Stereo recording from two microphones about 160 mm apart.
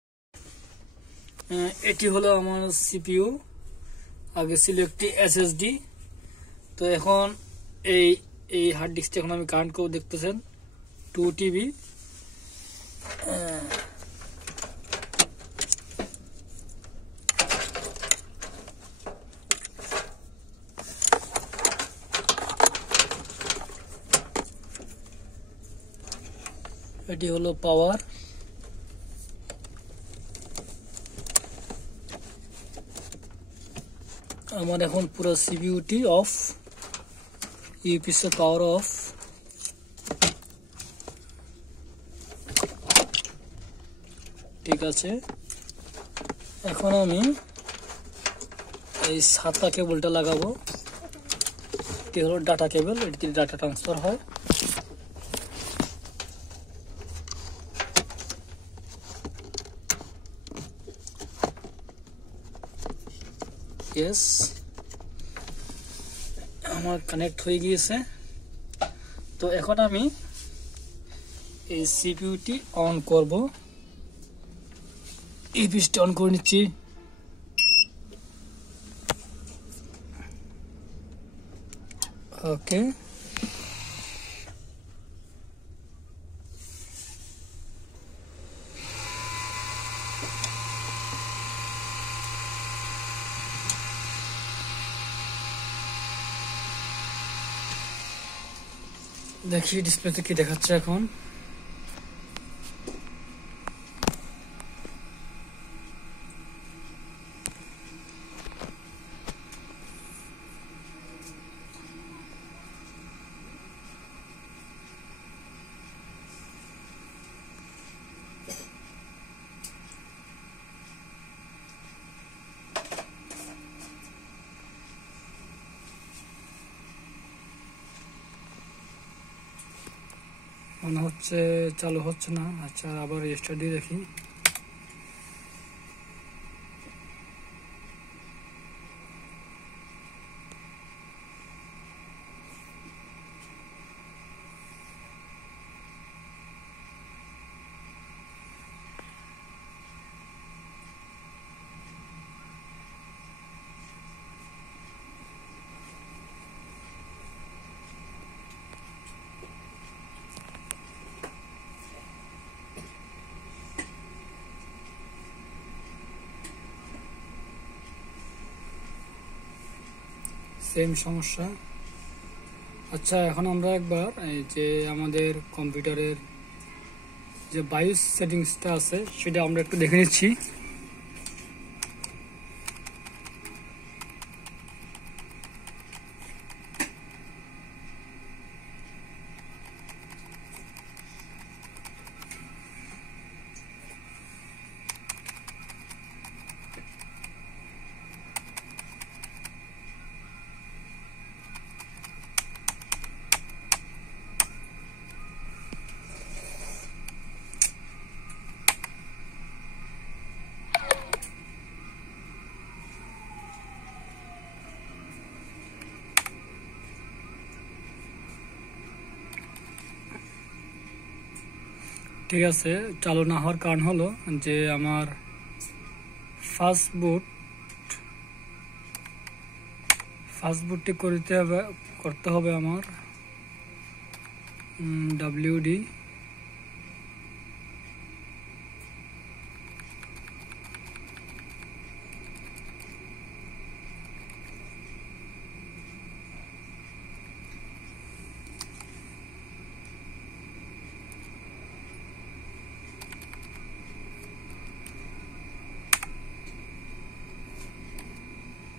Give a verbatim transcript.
এটি হলো আমার সিপিইউ, আগে ছিল একটি এসএসডি। তো এখন এই এই হার্ড ডিস্কটা এখন আমি কানেক্ট করে দেখতেছেন টু টিবি। এটি হলো পাওয়ার, আমার এখন পুরো সিপিইউটি অফ, ইউপিএস পাওয়ার অফ। ঠিক আছে, এখন আমি এই সাতটা কেবলটা লাগাবো। এটি হলো ডাটা কেবল, এটি ডাটা ট্রান্সফার হয়। ইয়েস, আমার কানেক্ট হয়ে গিয়েছে। তো এখন আমি এই সিপিইউটি অন করব, ইউপিএসটি অন করে নিচ্ছি। ওকে, দেখি ডিসপ্লেতে কি দেখাচ্ছে এখন। মনে হচ্ছে চালু হচ্ছে না। আচ্ছা, আবার রেজিস্টার দিয়ে দেখি। সেম সমস্যা। আচ্ছা, এখন আমরা একবার এই যে আমাদের কম্পিউটারের যে বায়োস সেটিংসটা আছে সেটা আমরা একটু দেখে নিচ্ছি। ঠিক আছে, চালু না হওয়ার কারণ হলো যে আমার ফাস্ট বুট ফাস্ট বুটটি করতে হবে করতে হবে আমার ডাব্লিউডি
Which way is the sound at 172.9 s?
25° right (ahead or behind).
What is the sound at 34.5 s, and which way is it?
Speech, 20° left (ahead or behind).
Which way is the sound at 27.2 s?
25° left (ahead or behind).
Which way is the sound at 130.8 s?
20° right (ahead or behind).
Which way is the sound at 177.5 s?
25° right (ahead or behind).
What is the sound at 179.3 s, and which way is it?
Speech, 5° right (ahead or behind).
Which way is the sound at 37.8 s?
20° left (ahead or behind).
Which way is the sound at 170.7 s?
25° right (ahead or behind).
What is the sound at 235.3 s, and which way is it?
Speech, 5° right (ahead or behind).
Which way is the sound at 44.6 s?
5° left (ahead or behind).